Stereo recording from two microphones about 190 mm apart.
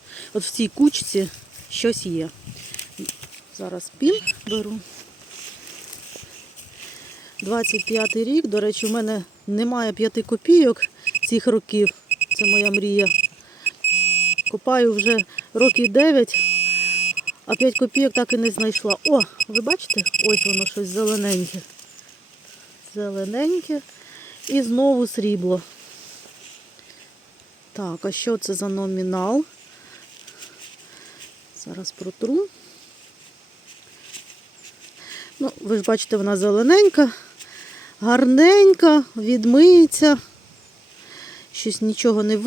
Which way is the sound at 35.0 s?
15° left (ahead or behind).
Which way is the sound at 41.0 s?
20° left (ahead or behind).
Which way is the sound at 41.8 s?
15° left (ahead or behind).